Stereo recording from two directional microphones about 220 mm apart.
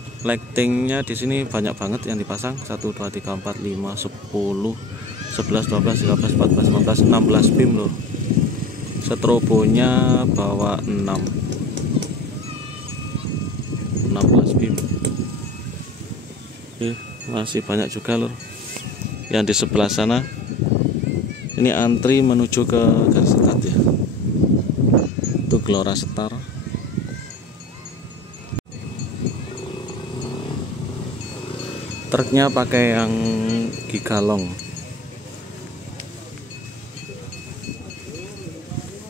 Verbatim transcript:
lightingnya di sini banyak banget yang dipasang, satu dua tiga empat lima sepuluh sebelas dua belas tiga belas empat belas lima belas enam belas beam loh. Strobonya bawa enam enam belas beam. Oke, masih banyak juga loh yang di sebelah sana. Ini antri menuju ke garis start ya. Itu Gelora Star. Truknya pakai yang Gigalong.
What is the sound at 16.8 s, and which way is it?
Speech, 20° right (ahead or behind).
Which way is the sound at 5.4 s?
10° right (ahead or behind).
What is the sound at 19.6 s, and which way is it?
Speech, centre (ahead or behind).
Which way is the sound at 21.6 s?
10° left (ahead or behind).